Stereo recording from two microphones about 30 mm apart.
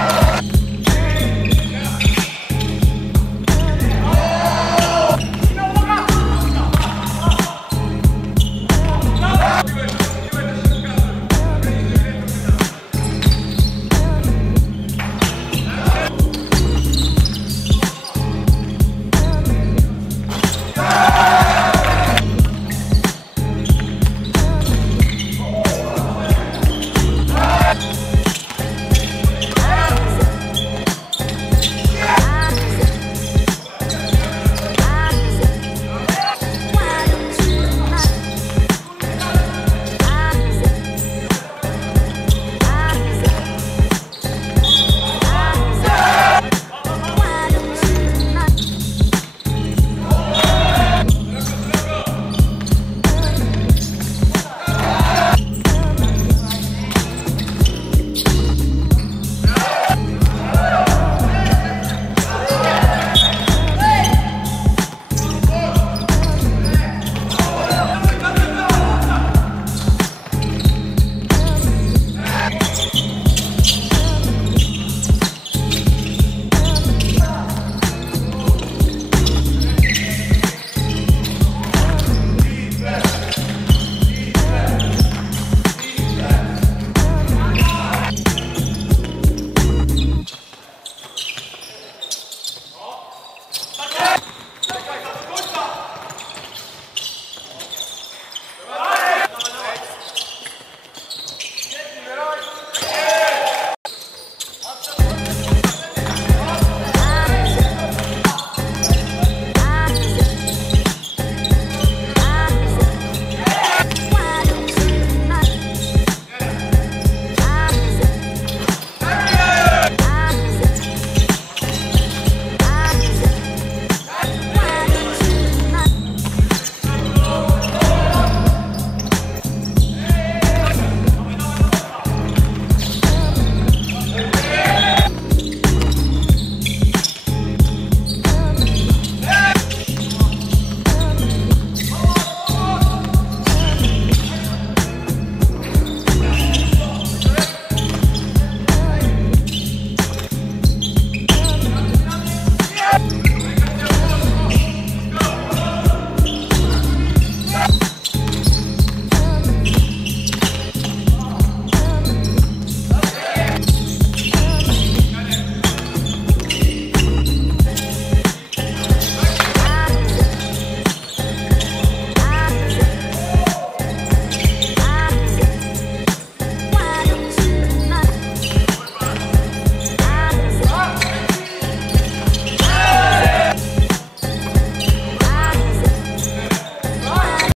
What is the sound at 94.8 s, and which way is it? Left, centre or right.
Basketball bounce, centre.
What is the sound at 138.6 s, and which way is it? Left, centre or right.
Music, centre.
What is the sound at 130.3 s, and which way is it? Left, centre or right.
Music, centre.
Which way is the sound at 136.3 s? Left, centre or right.
Centre.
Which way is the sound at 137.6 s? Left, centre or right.
Centre.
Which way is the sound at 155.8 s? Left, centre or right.
Centre.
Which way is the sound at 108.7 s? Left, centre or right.
Centre.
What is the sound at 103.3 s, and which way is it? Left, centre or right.
Basketball bounce, centre.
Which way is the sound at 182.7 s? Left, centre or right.
Centre.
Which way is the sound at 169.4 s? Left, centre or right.
Centre.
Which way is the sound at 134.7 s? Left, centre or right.
Centre.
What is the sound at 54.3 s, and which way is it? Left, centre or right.
Music, centre.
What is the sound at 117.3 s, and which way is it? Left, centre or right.
Music, centre.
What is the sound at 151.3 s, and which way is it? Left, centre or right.
Music, centre.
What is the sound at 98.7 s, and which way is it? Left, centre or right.
Basketball bounce, centre.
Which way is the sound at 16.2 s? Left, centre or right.
Centre.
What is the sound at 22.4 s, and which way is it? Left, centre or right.
Music, centre.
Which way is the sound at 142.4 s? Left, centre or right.
Centre.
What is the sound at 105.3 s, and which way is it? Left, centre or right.
Music, centre.